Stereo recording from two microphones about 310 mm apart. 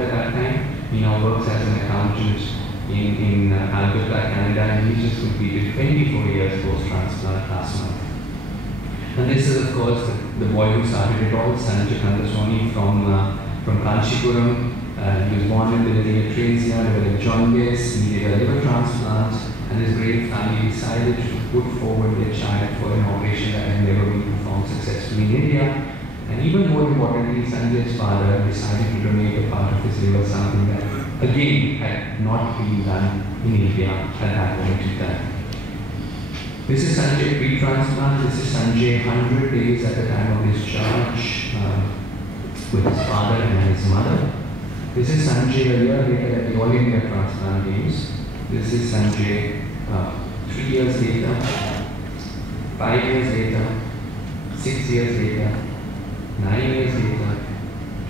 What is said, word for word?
At that time, he now works as an accountant in, in uh, Alberta, Canada, and he just completed twenty-four years post-transplant last month. And this is, of course, the, the boy who started it all, Sanjay Kandaswamy from, uh, from Kanchipuram. Uh, he was born with biliary atresia, with a jaundice, needed a liver transplant, and his great family decided to put forward their child for an operation that had never been performed successfully in India. And even more importantly, Sanjay's father decided to donate a part of his liver, something that, again, had not been done in India at that point in time. This is Sanjay pre-transplant. This is Sanjay one hundred days at the time of discharge uh, with his father and his mother. This is Sanjay a year later at the All India Transplant Games. This is Sanjay uh, three years later, five years later, six years later, nine years later,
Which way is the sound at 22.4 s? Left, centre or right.
Centre.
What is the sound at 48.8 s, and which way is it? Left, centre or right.
A man's voice, centre.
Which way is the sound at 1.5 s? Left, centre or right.
Centre.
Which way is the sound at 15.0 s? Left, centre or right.
Centre.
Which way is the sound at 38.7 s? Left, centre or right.
Centre.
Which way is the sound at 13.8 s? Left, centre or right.
Centre.